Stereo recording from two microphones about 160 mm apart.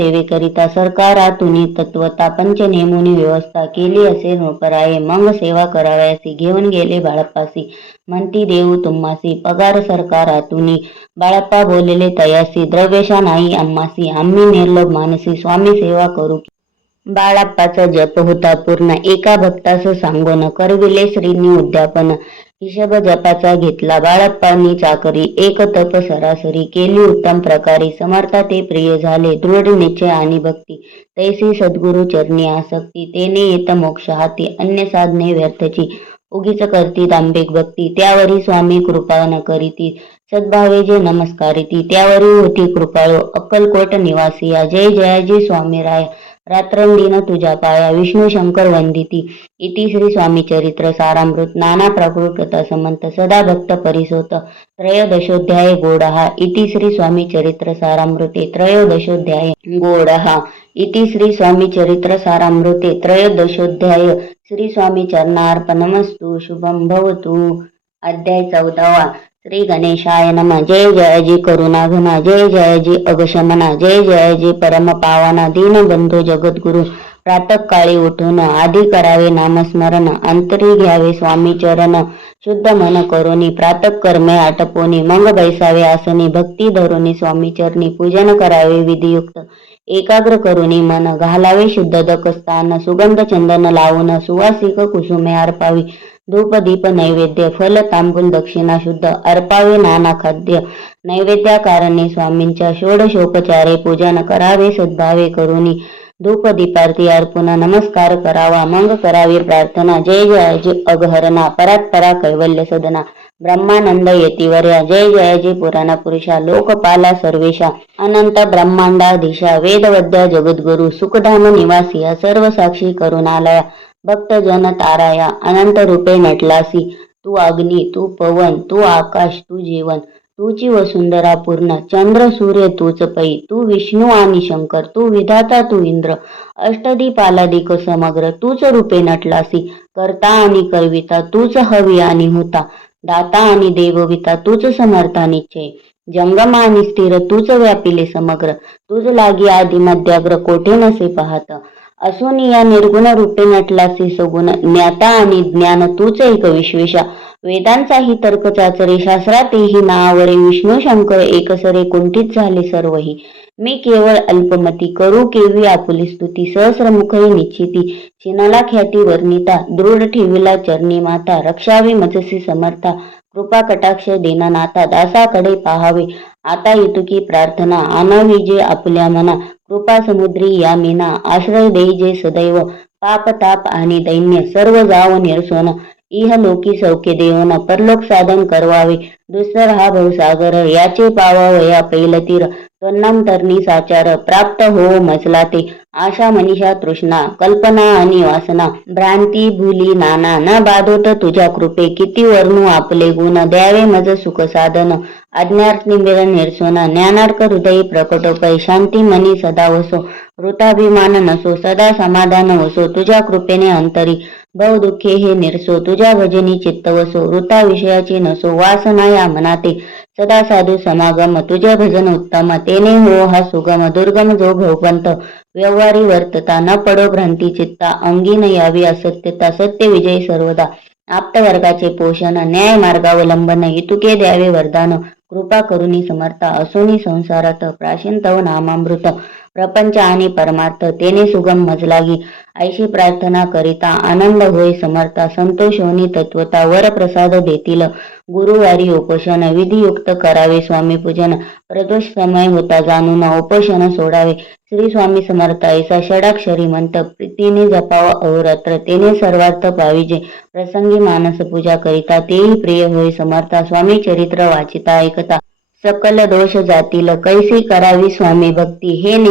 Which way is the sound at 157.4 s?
45° right (ahead or behind).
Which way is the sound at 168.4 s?
45° right (ahead or behind).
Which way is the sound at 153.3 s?
40° right (ahead or behind).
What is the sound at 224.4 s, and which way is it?
A woman's voice, 50° right (ahead or behind).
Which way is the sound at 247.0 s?
50° right (ahead or behind).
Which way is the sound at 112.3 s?
35° right (ahead or behind).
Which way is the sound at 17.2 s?
55° right (ahead or behind).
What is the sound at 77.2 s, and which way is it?
Speech, 55° right (ahead or behind).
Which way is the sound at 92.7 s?
40° right (ahead or behind).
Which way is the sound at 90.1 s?
45° right (ahead or behind).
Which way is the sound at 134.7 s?
40° right (ahead or behind).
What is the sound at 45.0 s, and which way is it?
Speech, 50° right (ahead or behind).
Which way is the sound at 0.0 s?
40° right (ahead or behind).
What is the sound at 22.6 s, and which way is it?
Speech, 55° right (ahead or behind).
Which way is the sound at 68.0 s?
60° right (ahead or behind).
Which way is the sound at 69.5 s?
50° right (ahead or behind).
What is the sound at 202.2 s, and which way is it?
A man's voice, 45° right (ahead or behind).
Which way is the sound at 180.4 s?
45° right (ahead or behind).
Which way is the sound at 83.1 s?
45° right (ahead or behind).